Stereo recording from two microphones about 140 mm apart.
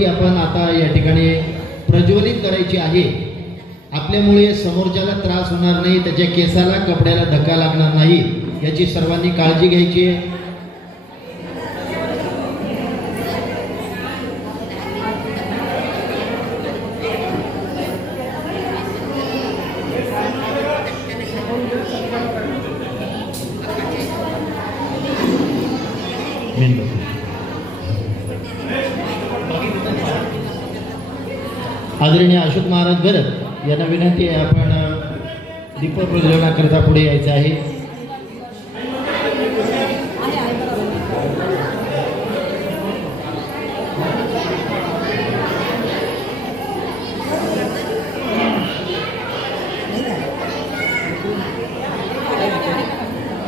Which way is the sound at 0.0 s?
90° left.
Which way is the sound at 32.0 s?
65° left (ahead or behind).